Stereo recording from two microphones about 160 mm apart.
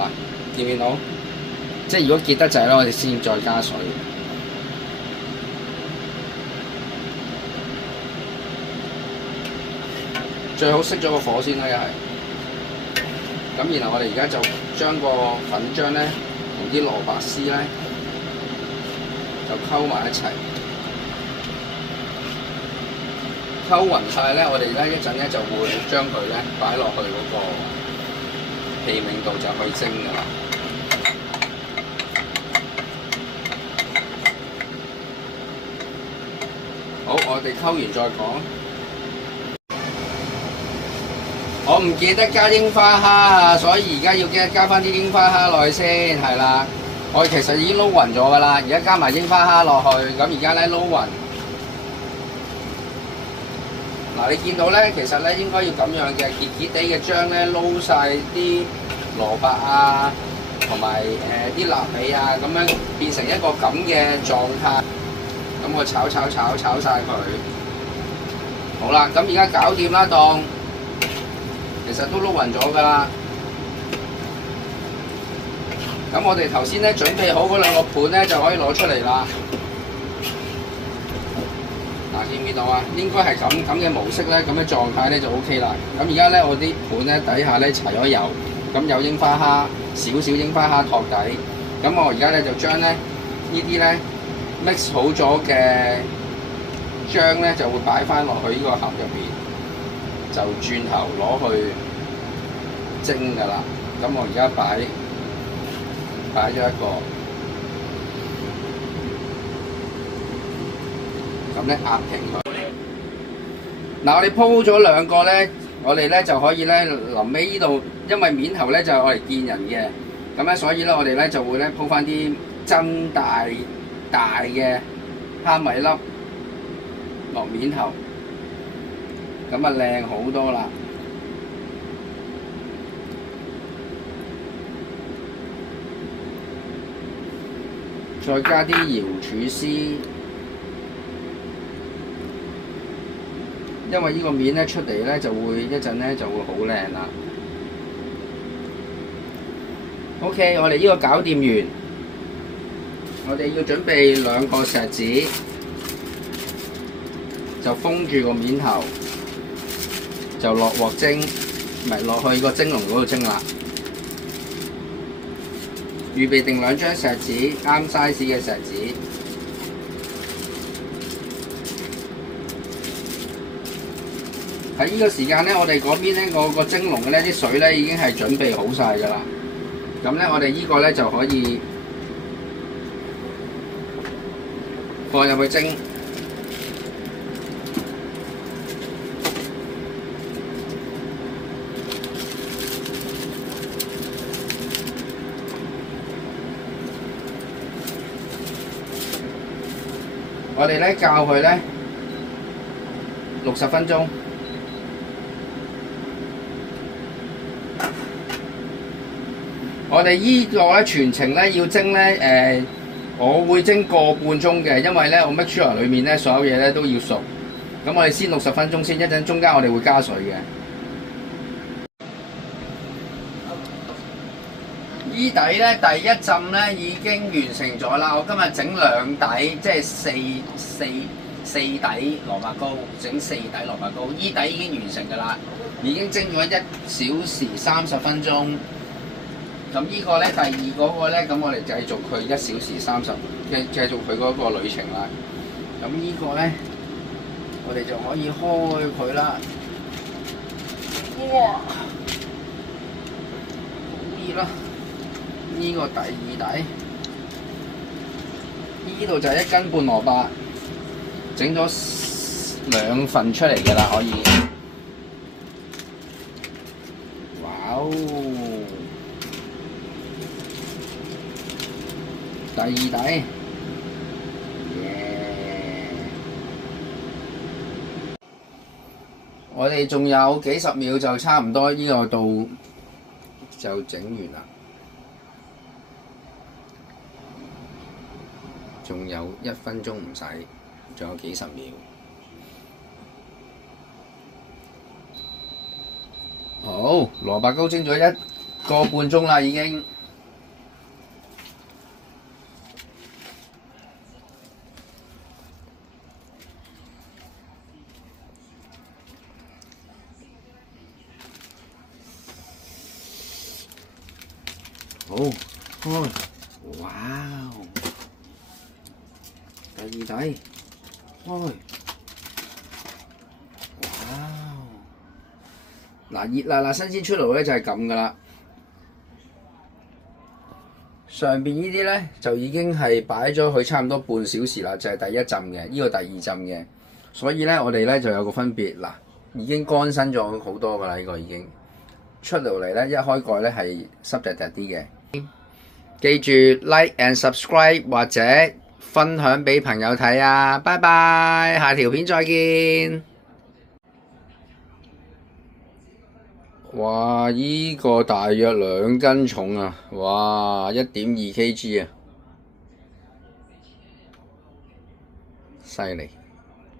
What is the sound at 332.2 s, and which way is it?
Speech, 20° left (ahead or behind).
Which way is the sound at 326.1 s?
55° left (ahead or behind).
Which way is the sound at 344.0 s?
15° left (ahead or behind).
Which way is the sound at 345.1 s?
5° left (ahead or behind).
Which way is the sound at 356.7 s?
5° left (ahead or behind).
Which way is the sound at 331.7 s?
30° left (ahead or behind).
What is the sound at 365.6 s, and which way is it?
A man's voice, centre (ahead or behind).